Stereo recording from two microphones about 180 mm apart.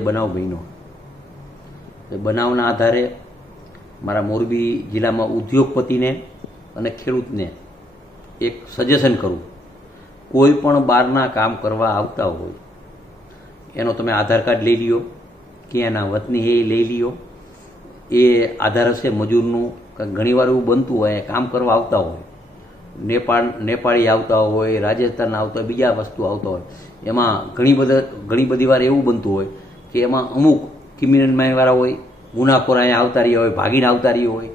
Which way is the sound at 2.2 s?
15° left (ahead or behind).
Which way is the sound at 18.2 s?
15° left (ahead or behind).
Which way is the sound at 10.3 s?
15° left (ahead or behind).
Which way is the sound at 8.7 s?
15° left (ahead or behind).